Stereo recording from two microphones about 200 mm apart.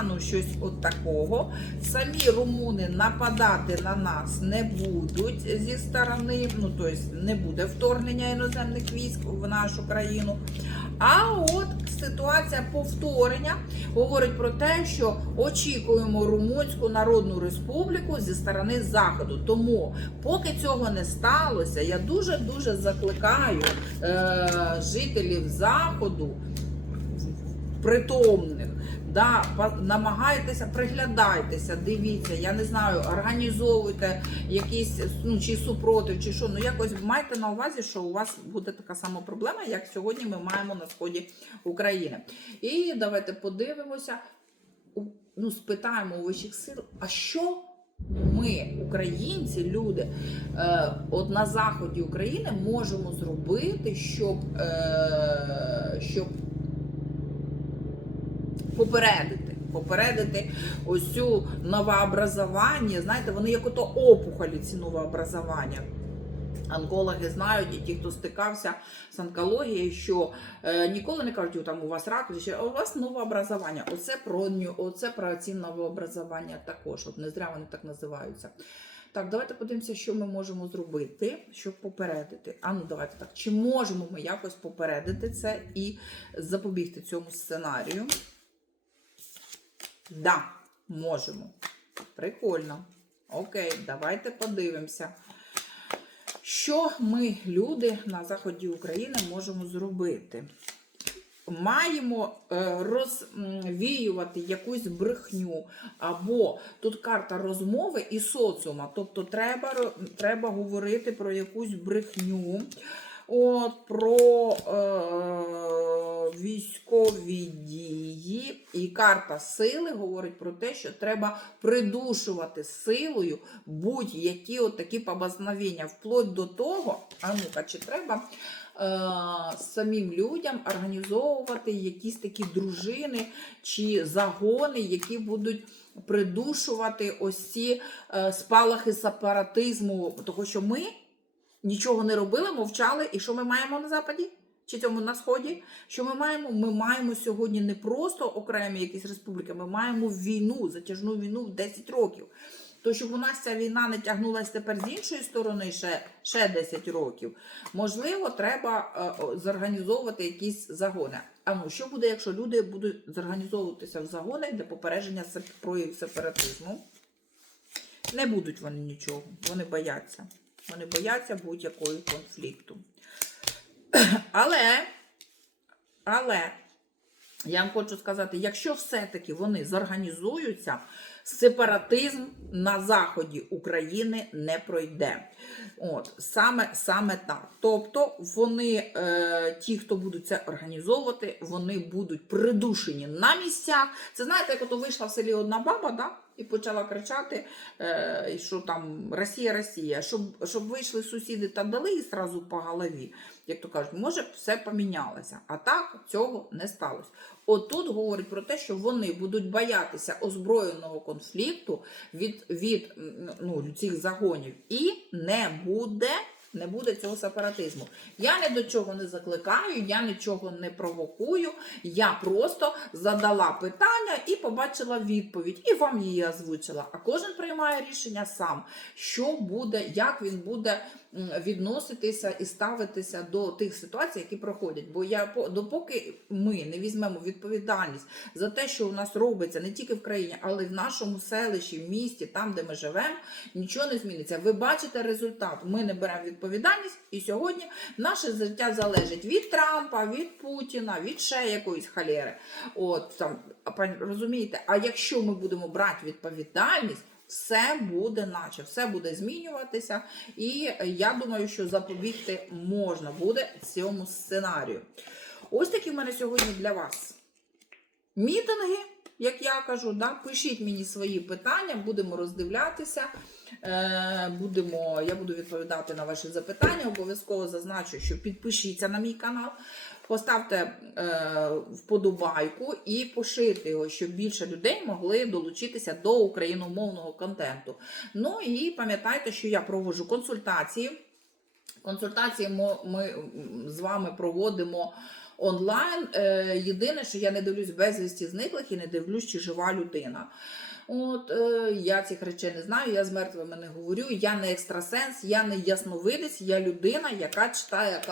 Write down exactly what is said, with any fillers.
щось от такого. Самі румуни нападати на нас не будуть зі сторони, ну, тобто не буде вторгнення іноземних військ в нашу країну. А от ситуація повторення говорить про те, що очікуємо Румунську Народну Республіку зі сторони Заходу. Тому, поки цього не сталося, я дуже-дуже закликаю е- жителів Заходу, притомних, да, намагайтеся, приглядайтеся, дивіться, я не знаю, організовуйте якісь, ну, чи супротив, чи що, ну якось майте на увазі, що у вас буде така сама проблема, як сьогодні ми маємо на сході України. І давайте подивимося, ну, спитаємо у вищих сил, а що ми, українці, люди, е, от на заході України можемо зробити, щоб, е, щоб попередити, попередити ось цю новообразування. Знаєте, вони як ото опухолі, ці новообразування. Онкологи знають, і ті, хто стикався з онкологією, що е, ніколи не кажуть, там у вас рак, а у вас новообразування. Оце про, оце про ці новообразування також. От не зря вони так називаються. Так, давайте подивимося, що ми можемо зробити, щоб попередити. А ну, давайте так, чи можемо ми якось попередити це і запобігти цьому сценарію? Да, можемо. Прикольно. Окей, давайте подивимося, що ми, люди на заході України, можемо зробити. Маємо розвіювати якусь брехню, або тут карта розмови і соціума, тобто треба, треба говорити про якусь брехню, от, про е, військові дії. І карта сили говорить про те, що треба придушувати силою будь-які от такі побазновення, вплоть до того, а ну-ка, чи треба е, самим людям організовувати якісь такі дружини чи загони, які будуть придушувати ось ці е, спалахи сепаратизму, тому що ми нічого не робили, мовчали. І що ми маємо на Западі? Чи цьому на Сході? Що ми маємо? Ми маємо сьогодні не просто окремі якісь республіки, ми маємо війну, затяжну війну в десять років. То, щоб у нас ця війна не тягнулася тепер з іншої сторони ще, ще десять років, можливо, треба е, зорганізовувати якісь загони. А ну, що буде, якщо люди будуть зорганізовуватися в загони для попередження проявів сепаратизму? Не будуть вони нічого, вони бояться. Вони бояться будь-якого конфлікту. Але, але, я вам хочу сказати, якщо все-таки вони зорганізуються, сепаратизм на заході України не пройде. От, саме, саме так. Тобто вони, е, ті, хто будуть це організовувати, вони будуть придушені на місцях. Це знаєте, як ото вийшла в селі одна баба, да? І почала кричати, е, що там Росія, Росія, щоб, щоб вийшли сусіди та дали і сразу по голові. Як то кажуть, може все помінялося. А так цього не сталося. Отут говорить про те, що вони будуть боятися озброєного конфлікту від, від ну, цих загонів. І не буде, не буде цього сепаратизму. Я ні до чого не закликаю, я нічого не провокую. Я просто задала питання і побачила відповідь. І вам її озвучила. А кожен приймає рішення сам, що буде, як він буде відноситися і ставитися до тих ситуацій, які проходять. Бо я, допоки ми не візьмемо відповідальність за те, що у нас робиться не тільки в країні, але й в нашому селищі, в місті, там, де ми живемо, нічого не зміниться. Ви бачите результат. Ми не беремо відповідальність, і сьогодні наше життя залежить від Трампа, від Путіна, від ще якоїсь халери. От, там, розумієте? А якщо ми будемо брати відповідальність, все буде наче, все буде змінюватися, і я думаю, що запобігти можна буде цьому сценарію. Ось такі в мене сьогодні для вас мітинги, як я кажу, да? Пишіть мені свої питання, будемо роздивлятися, будемо, я буду відповідати на ваші запитання, обов'язково зазначу, що підпишіться на мій канал, поставте е, вподобайку і поширте його, щоб більше людей могли долучитися до україномовного контенту. Ну і пам'ятайте, що я проводжу консультації. Консультації ми, ми з вами проводимо онлайн. Е, єдине, що я не дивлюсь безвісті зниклих і не дивлюсь, чи жива людина. От, е, я цих речей не знаю, я з мертвими не говорю, я не екстрасенс, я не ясновидець, я людина, яка читає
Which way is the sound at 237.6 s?
15° left (ahead or behind).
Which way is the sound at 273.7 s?
10° left (ahead or behind).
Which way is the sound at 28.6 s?
10° left (ahead or behind).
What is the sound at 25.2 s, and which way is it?
Speech, 15° left (ahead or behind).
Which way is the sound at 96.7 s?
15° left (ahead or behind).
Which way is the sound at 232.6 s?
15° left (ahead or behind).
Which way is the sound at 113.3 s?
15° left (ahead or behind).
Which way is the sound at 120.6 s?
15° left (ahead or behind).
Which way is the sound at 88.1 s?
35° right (ahead or behind).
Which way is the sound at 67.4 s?
15° left (ahead or behind).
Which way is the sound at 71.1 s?
15° left (ahead or behind).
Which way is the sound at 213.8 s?
15° left (ahead or behind).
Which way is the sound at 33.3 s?
40° left (ahead or behind).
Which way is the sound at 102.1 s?
10° left (ahead or behind).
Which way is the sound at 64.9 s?
10° left (ahead or behind).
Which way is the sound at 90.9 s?
15° left (ahead or behind).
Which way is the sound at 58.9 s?
35° left (ahead or behind).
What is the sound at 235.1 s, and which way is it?
A woman's voice, 15° left (ahead or behind).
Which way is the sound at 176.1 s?
10° left (ahead or behind).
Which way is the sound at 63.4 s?
40° left (ahead or behind).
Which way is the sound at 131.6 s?
15° left (ahead or behind).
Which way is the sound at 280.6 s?
10° left (ahead or behind).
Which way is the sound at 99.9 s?
10° left (ahead or behind).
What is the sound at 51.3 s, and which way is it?
Speech, 15° left (ahead or behind).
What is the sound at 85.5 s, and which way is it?
Speech, 35° left (ahead or behind).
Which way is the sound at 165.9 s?
15° left (ahead or behind).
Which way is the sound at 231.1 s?
15° left (ahead or behind).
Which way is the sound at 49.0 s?
35° left (ahead or behind).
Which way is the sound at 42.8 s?
15° left (ahead or behind).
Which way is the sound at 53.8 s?
15° left (ahead or behind).